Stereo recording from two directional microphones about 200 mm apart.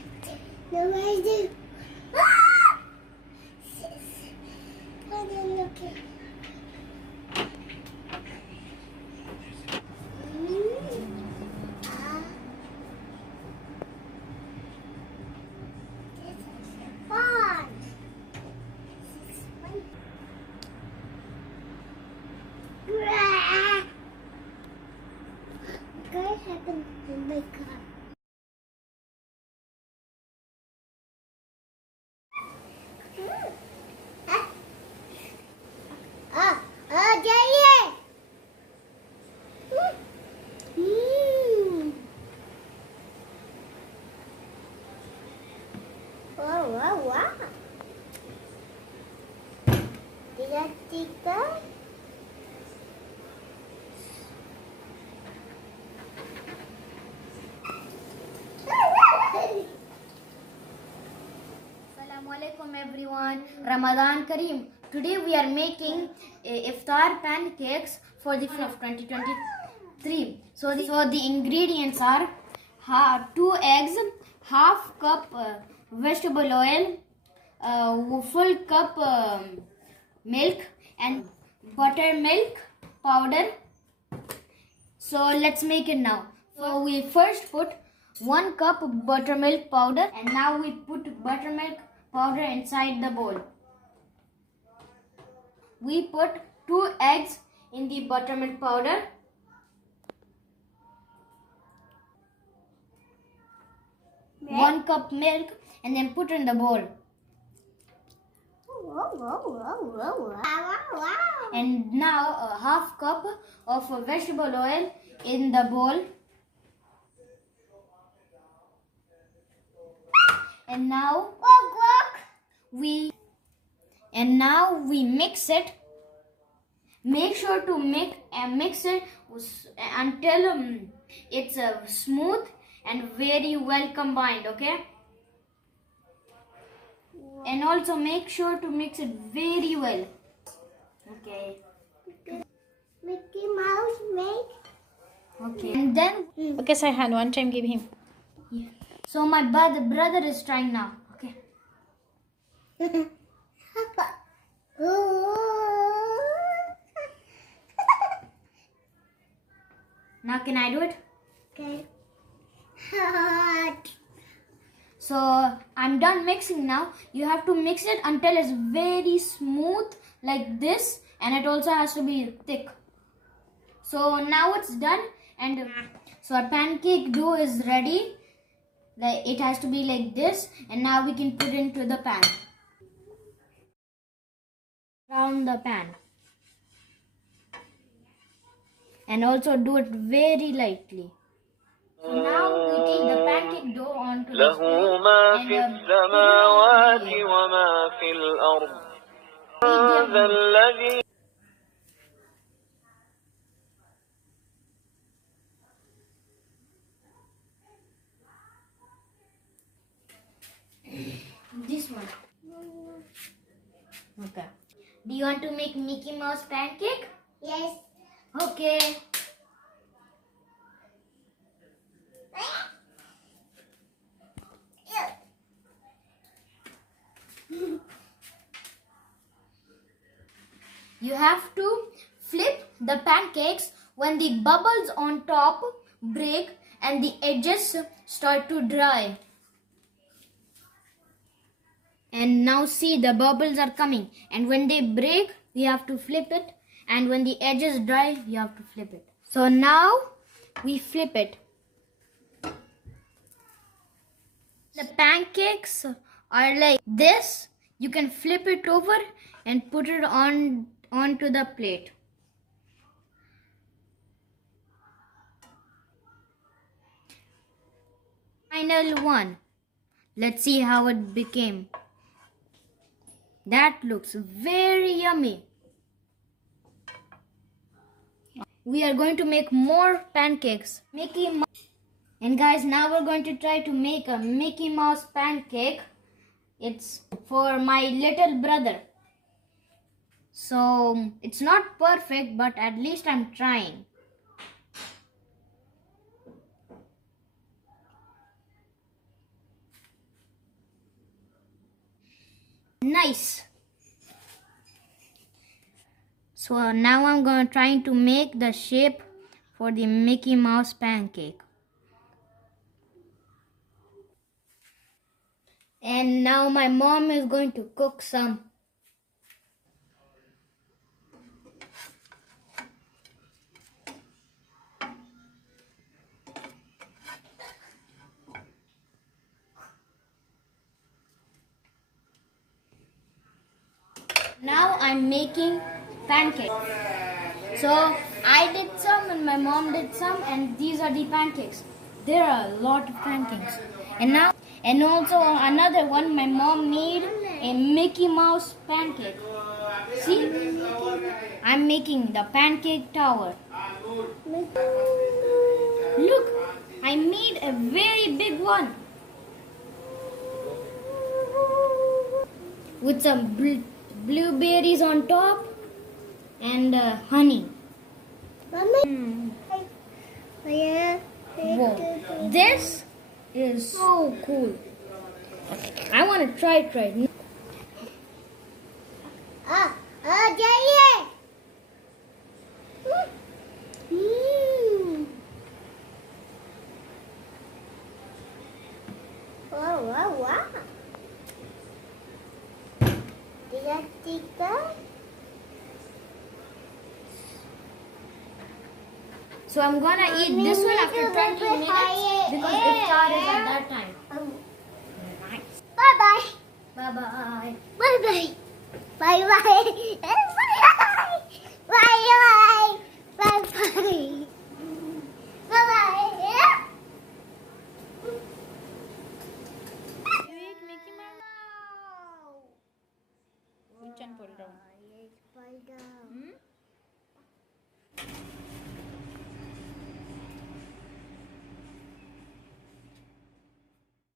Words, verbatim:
What happened in my car? Ah, ah, jadinya. Hmm. Wow, wow, wow. Tiga-tiga. Assalamualaikum everyone. Ramadan Kareem. Today we are making uh, iftar pancakes for the of twenty twenty-three. So the, so the ingredients are ha, two eggs, half cup uh, vegetable oil, uh, full cup uh, milk and buttermilk powder. So let's make it now. So we first put one cup buttermilk powder and now we put buttermilk powder inside the bowl. We put two eggs in the buttermilk powder. Milk. One cup milk and then put in the bowl. Whoa, whoa, whoa, whoa, wow, wow. And now a half cup of vegetable oil in the bowl. And now we and now we mix it. Make sure to make and mix it until um, it's uh, smooth and very well combined. Okay. And also make sure to mix it very well. Okay. Mickey Mouse make. Okay. And then. Okay, Saihan. One time give him. Yeah. So my brother brother is trying now. Okay. Now can I do it? Okay. So I'm done mixing now. You have to mix it until it's very smooth like this, and it also has to be thick. So now it's done, and so our pancake dough is ready. Like it has to be like this, and now we can put it into the pan. Around the pan. And also do it very lightly. So now we take the pancake dough onto the spoon and uh, this one. Okay. Do you want to make Mickey Mouse pancake? Yes. Okay. You have to flip the pancakes when the bubbles on top break and the edges start to dry. And now see, the bubbles are coming, and when they break you have to flip it, and when the edges dry you have to flip it. So now we flip it. The pancakes are like this. You can flip it over and put it on onto the plate. Final one. Let's see how it became. That looks very yummy. We are going to make more pancakes. Mickey Mouse. And guys, now we're going to try to make a Mickey Mouse pancake. It's for my little brother. So it's not perfect, but at least I'm trying. Nice. So uh, now I'm going to try to make the shape for the Mickey Mouse pancake. And now my mom is going to cook some. Now I'm making pancakes. So I did some and my mom did some, and these are the pancakes. There are a lot of pancakes. And now, and also another one, my mom made a Mickey Mouse pancake. See? I'm making the pancake tower. Look, I made a very big one. With some bl blueberries on top and uh, honey. Mm. Whoa. This is so cool. I want to try it right now. Ah, ah, yeah, yeah. Mm. Wow, wow, wow. Did I take that? So I'm gonna eat this one after twenty minutes because iftar is at that time. Nice. Bye bye. Bye bye. Bye bye. Bye bye. Bye bye. Bye bye. Bye bye. Mickey Mouse. Which one pull down? Pull down. Hmm?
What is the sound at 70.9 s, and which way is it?
A woman's voice, 25° left (ahead or behind).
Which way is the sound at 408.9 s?
10° right (ahead or behind).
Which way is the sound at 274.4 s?
50° right (ahead or behind).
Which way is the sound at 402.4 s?
Centre (ahead or behind).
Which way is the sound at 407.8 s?
Centre (ahead or behind).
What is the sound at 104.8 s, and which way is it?
Speech, 30° left (ahead or behind).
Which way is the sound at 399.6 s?
40° right (ahead or behind).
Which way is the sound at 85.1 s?
35° left (ahead or behind).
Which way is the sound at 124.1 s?
30° left (ahead or behind).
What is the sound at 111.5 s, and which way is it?
A woman's voice, 25° left (ahead or behind).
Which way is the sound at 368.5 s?
30° left (ahead or behind).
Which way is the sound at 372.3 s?
35° right (ahead or behind).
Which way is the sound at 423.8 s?
Centre (ahead or behind).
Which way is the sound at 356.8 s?
30° left (ahead or behind).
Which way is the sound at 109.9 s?
5° left (ahead or behind).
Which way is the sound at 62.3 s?
15° left (ahead or behind).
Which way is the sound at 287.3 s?
20° right (ahead or behind).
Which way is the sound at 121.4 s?
5° left (ahead or behind).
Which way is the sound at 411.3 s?
5° left (ahead or behind).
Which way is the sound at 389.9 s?
35° right (ahead or behind).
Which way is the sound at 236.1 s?
15° right (ahead or behind).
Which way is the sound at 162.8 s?
45° left (ahead or behind).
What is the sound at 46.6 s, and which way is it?
A child's voice, 35° right (ahead or behind).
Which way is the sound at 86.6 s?
25° left (ahead or behind).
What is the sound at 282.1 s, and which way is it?
A woman's voice, 35° right (ahead or behind).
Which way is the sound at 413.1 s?
5° left (ahead or behind).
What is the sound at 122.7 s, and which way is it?
Speech, 30° left (ahead or behind).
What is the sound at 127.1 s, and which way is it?
A woman's voice, 15° left (ahead or behind).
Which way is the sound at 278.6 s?
40° right (ahead or behind).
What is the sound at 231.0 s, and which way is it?
A woman's voice, 15° right (ahead or behind).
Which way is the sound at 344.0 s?
45° left (ahead or behind).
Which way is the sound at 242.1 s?
45° right (ahead or behind).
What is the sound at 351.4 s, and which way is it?
A woman's voice, 40° left (ahead or behind).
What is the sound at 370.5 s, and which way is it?
A woman's voice, 40° left (ahead or behind).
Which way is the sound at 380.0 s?
40° right (ahead or behind).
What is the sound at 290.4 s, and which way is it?
A woman's voice, 50° right (ahead or behind).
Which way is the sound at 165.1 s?
15° left (ahead or behind).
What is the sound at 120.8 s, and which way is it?
A woman's voice, 15° left (ahead or behind).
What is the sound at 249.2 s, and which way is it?
A woman's voice, 10° right (ahead or behind).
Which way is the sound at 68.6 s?
20° left (ahead or behind).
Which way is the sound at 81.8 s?
25° left (ahead or behind).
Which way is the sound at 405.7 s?
5° right (ahead or behind).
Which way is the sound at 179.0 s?
20° left (ahead or behind).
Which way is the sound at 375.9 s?
30° right (ahead or behind).